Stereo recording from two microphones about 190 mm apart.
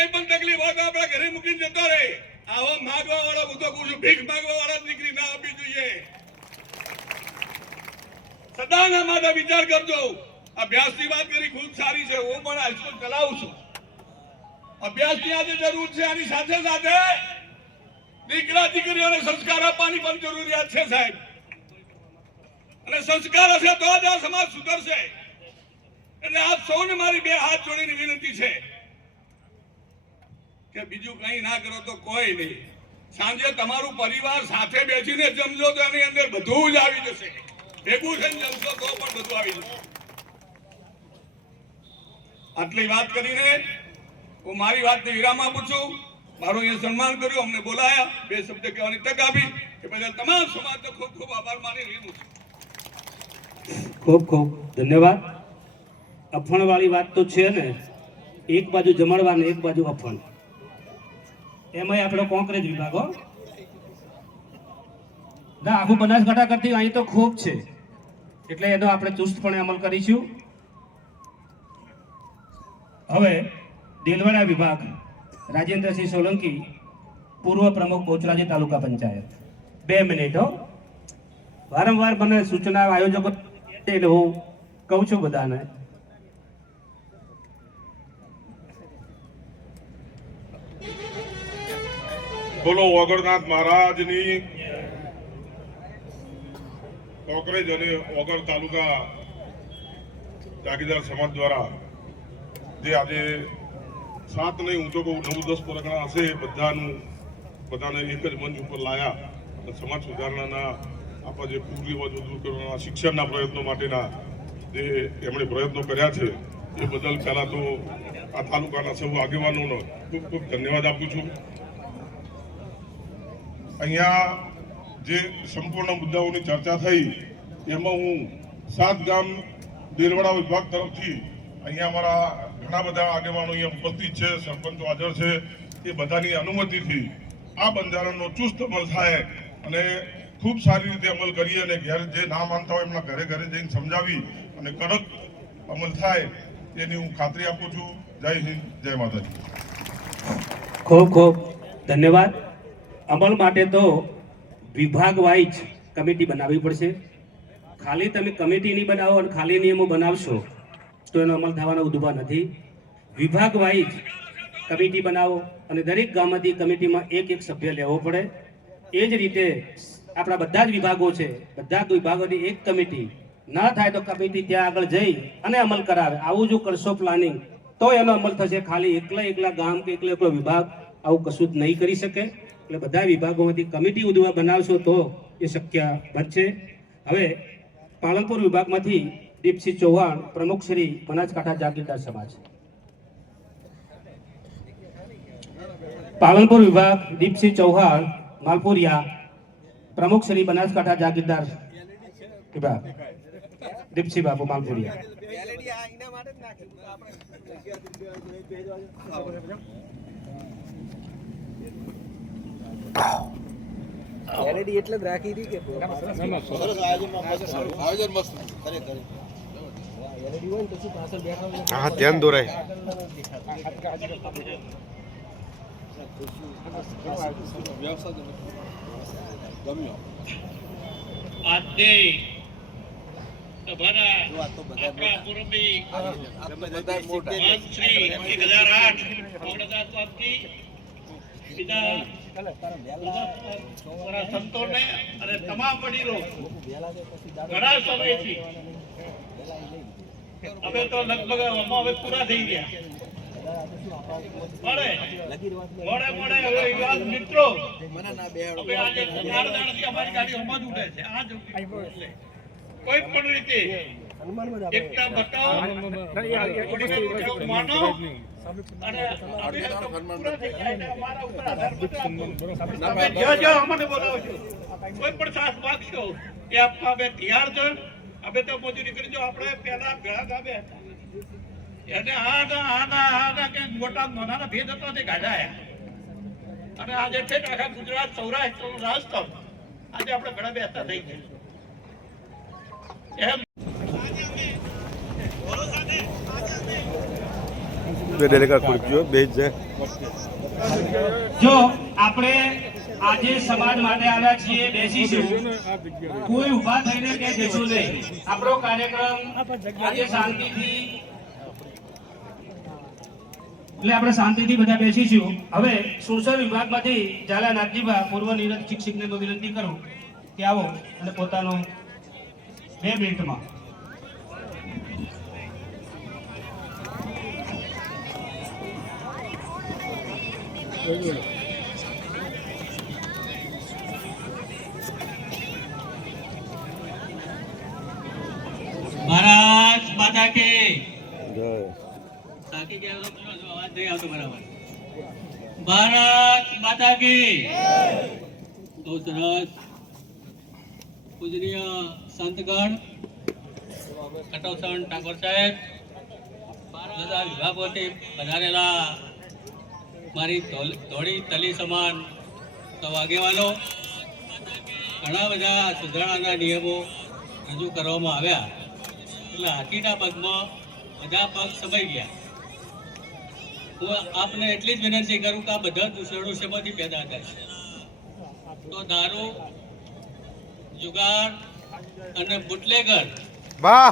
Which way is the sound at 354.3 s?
Centre (ahead or behind).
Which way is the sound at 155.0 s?
90° right.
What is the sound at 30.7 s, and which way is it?
A man's voice, 60° left (ahead or behind).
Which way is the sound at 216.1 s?
50° left (ahead or behind).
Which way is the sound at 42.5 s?
60° left (ahead or behind).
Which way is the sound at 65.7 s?
10° left (ahead or behind).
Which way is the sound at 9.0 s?
65° left (ahead or behind).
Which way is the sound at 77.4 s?
40° right (ahead or behind).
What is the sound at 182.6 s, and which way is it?
A man's voice, 55° left (ahead or behind).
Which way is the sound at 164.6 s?
60° right (ahead or behind).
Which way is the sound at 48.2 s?
65° left (ahead or behind).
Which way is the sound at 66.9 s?
20° right (ahead or behind).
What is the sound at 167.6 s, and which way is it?
A man's voice, 75° right (ahead or behind).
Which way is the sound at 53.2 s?
65° left (ahead or behind).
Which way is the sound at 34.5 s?
60° left (ahead or behind).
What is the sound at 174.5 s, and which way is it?
A man's voice, 5° right (ahead or behind).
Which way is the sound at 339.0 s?
30° right (ahead or behind).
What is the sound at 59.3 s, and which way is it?
A man's voice, 50° left (ahead or behind).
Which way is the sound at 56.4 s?
65° left (ahead or behind).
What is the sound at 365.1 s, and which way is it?
A man's voice, 35° left (ahead or behind).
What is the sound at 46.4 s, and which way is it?
A man's voice, 55° left (ahead or behind).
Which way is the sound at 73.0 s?
50° right (ahead or behind).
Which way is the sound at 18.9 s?
25° left (ahead or behind).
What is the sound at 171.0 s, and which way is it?
A man's voice, 65° right (ahead or behind).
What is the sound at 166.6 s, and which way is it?
Speech, 90° right.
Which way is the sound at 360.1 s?
Centre (ahead or behind).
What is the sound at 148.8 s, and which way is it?
A man's voice, 25° left (ahead or behind).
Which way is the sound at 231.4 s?
50° left (ahead or behind).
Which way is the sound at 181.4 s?
70° left (ahead or behind).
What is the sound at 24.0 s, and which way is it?
A man's voice, 65° left (ahead or behind).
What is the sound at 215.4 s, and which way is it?
Speech, 55° left (ahead or behind).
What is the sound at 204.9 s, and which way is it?
A man's voice, 65° left (ahead or behind).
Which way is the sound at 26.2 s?
65° left (ahead or behind).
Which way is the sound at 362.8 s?
30° left (ahead or behind).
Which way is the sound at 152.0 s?
60° right (ahead or behind).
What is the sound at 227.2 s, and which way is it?
Speech, 50° left (ahead or behind).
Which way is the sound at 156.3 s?
60° right (ahead or behind).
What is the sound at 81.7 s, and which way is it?
A man's voice, 15° left (ahead or behind).